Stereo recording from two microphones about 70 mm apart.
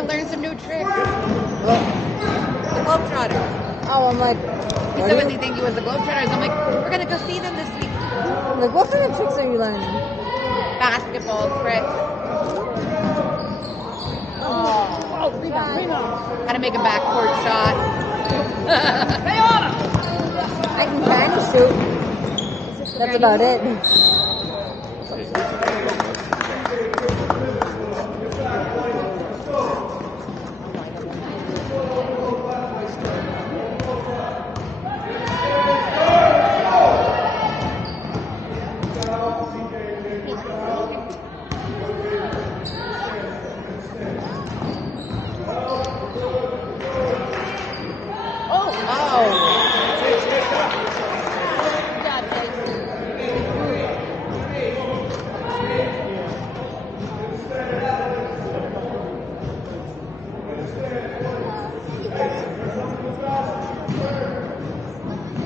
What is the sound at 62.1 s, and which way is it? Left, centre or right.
Chatter, right.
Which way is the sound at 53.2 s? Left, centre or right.
Centre.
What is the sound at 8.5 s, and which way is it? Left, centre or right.
Speech, right.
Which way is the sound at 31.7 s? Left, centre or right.
Centre.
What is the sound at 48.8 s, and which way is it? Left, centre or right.
Basketball bounce, centre.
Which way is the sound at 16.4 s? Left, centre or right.
Centre.